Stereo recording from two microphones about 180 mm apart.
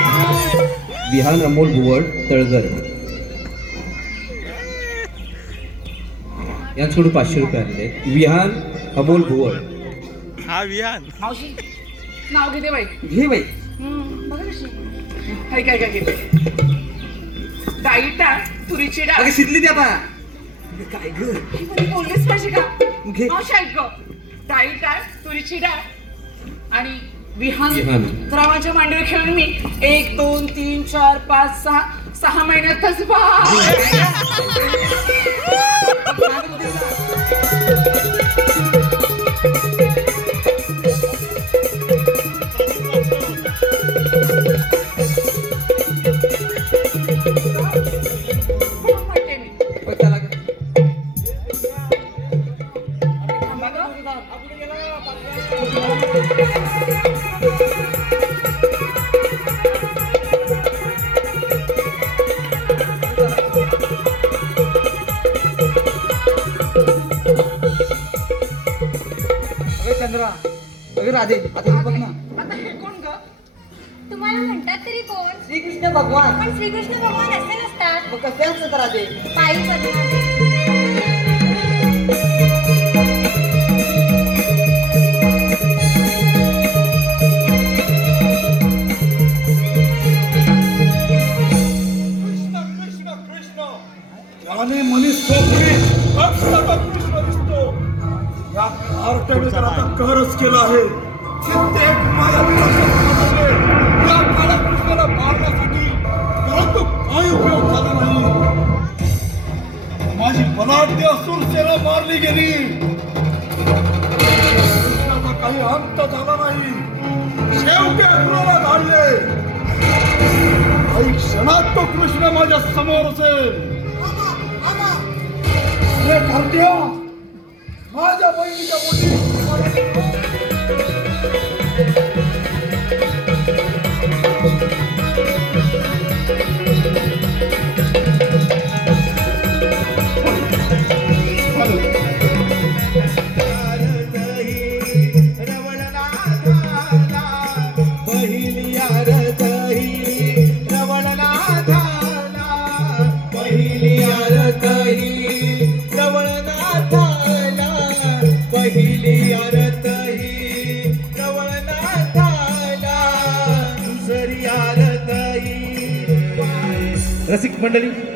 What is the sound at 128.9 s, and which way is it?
Music, 55° right (ahead or behind).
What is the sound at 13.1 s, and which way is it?
A woman's voice, 65° right (ahead or behind).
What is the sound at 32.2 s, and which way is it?
A woman's voice, 55° right (ahead or behind).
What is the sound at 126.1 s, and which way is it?
Music, 35° right (ahead or behind).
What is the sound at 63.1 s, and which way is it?
Music, 40° right (ahead or behind).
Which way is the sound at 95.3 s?
20° right (ahead or behind).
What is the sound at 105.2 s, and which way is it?
Vehicle, 35° right (ahead or behind).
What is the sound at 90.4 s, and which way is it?
Music, 40° right (ahead or behind).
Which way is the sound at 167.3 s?
45° right (ahead or behind).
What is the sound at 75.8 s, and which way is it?
A woman's voice, 35° right (ahead or behind).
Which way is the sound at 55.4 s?
50° right (ahead or behind).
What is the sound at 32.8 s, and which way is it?
Music, 55° right (ahead or behind).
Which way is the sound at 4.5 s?
20° right (ahead or behind).